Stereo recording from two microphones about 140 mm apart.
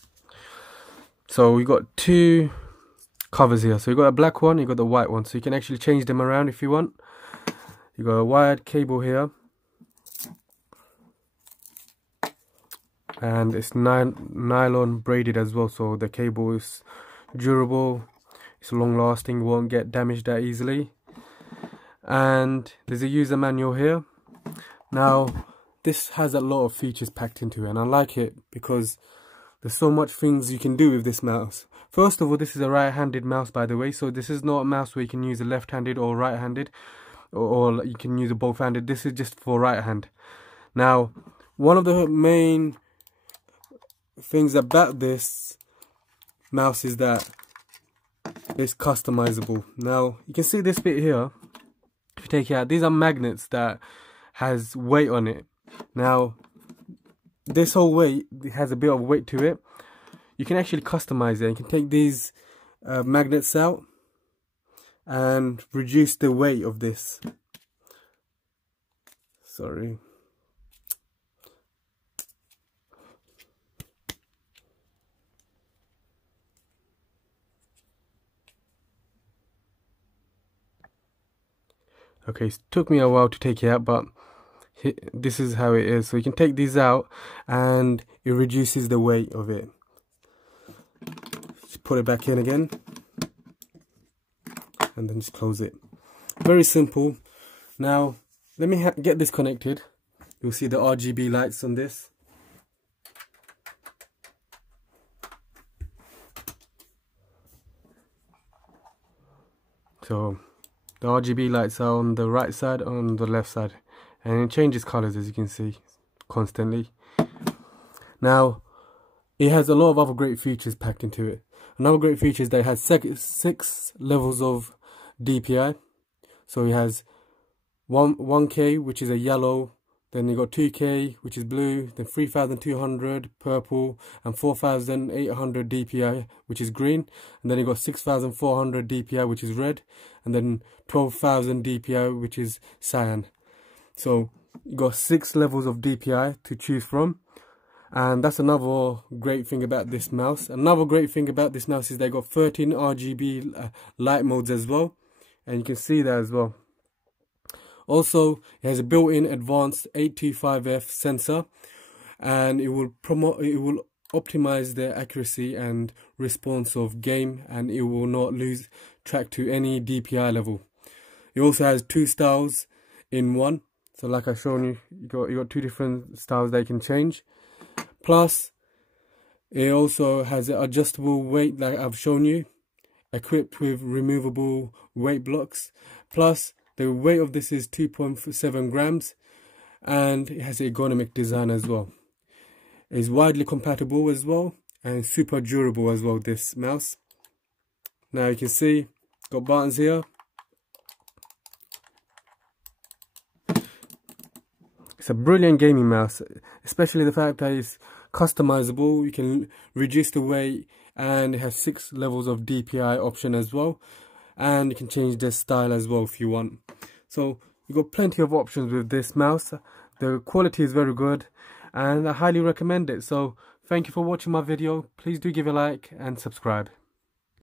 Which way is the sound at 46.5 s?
50° left (ahead or behind).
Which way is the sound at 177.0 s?
35° left (ahead or behind).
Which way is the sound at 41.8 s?
50° left (ahead or behind).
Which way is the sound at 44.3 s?
50° left (ahead or behind).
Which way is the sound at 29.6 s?
20° left (ahead or behind).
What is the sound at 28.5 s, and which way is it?
Speech, 65° left (ahead or behind).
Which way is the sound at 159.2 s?
50° left (ahead or behind).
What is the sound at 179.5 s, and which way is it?
Speech, 55° left (ahead or behind).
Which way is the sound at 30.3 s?
45° left (ahead or behind).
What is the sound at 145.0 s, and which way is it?
Speech, 25° left (ahead or behind).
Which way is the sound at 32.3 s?
10° left (ahead or behind).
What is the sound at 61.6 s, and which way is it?
Speech, 30° left (ahead or behind).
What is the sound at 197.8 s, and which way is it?
Speech, 55° left (ahead or behind).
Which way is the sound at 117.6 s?
25° left (ahead or behind).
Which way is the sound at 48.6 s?
35° left (ahead or behind).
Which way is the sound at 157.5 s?
35° left (ahead or behind).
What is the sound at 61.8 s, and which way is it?
Speech, 45° left (ahead or behind).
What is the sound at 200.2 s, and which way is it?
Typing, 5° left (ahead or behind).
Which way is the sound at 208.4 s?
40° left (ahead or behind).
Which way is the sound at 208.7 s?
60° left (ahead or behind).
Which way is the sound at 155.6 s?
25° left (ahead or behind).